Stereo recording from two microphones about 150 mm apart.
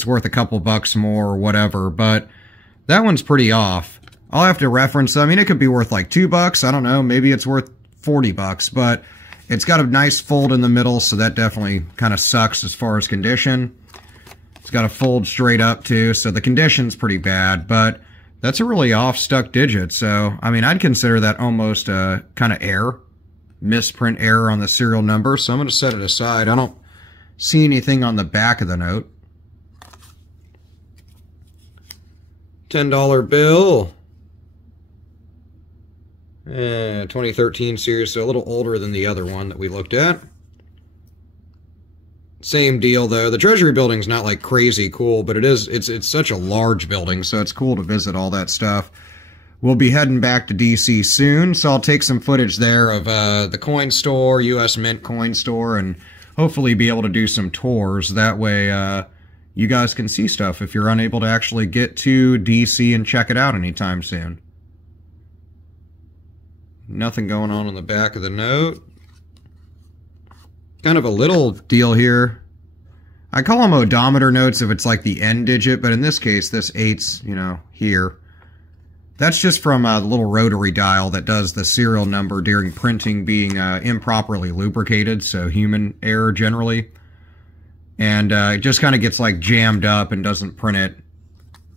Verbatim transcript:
it's worth a couple bucks more or whatever, but that one's pretty off. I'll have to reference, I mean, it could be worth like two bucks. I don't know. Maybe it's worth forty bucks, but it's got a nice fold in the middle, so that definitely kind of sucks as far as condition. It's got a fold straight up too, so the condition's pretty bad, but that's a really off-stuck digit. So, I mean, I'd consider that almost a kind of error, misprint error on the serial number. So I'm going to set it aside. I don't see anything on the back of the note. ten dollar bill. Uh, twenty thirteen series, so a little older than the other one that we looked at. Same deal though. The Treasury building's not like crazy cool, but it is it's it's such a large building, so it's cool to visit all that stuff. We'll be heading back to D C soon, so I'll take some footage there of uh, the coin store, U S Mint coin store, and hopefully be able to do some tours. That way uh, you guys can see stuff if you're unable to actually get to D C and check it out anytime soon. Nothing going on on the back of the note. Kind of a little deal here. I call them odometer notes if it's like the end digit, but in this case, this eight's, you know, here. That's just from uh, the little rotary dial that does the serial number during printing being uh, improperly lubricated, so human error generally. And uh, it just kind of gets like jammed up and doesn't print it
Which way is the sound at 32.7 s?
40° left (ahead or behind).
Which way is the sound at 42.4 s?
40° left (ahead or behind).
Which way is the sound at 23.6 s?
10° left (ahead or behind).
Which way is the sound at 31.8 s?
45° left (ahead or behind).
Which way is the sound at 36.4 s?
40° left (ahead or behind).